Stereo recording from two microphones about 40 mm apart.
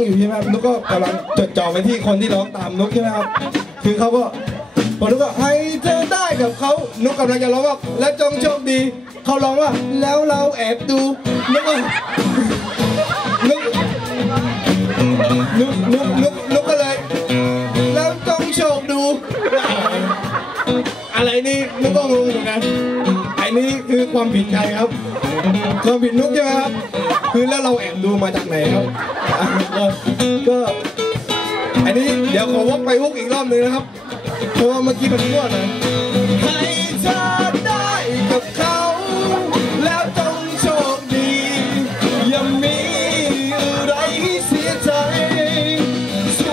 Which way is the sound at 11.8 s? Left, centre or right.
Centre.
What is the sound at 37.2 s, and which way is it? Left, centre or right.
Music, centre.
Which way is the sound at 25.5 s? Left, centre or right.
Centre.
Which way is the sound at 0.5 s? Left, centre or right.
Centre.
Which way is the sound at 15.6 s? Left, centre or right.
Centre.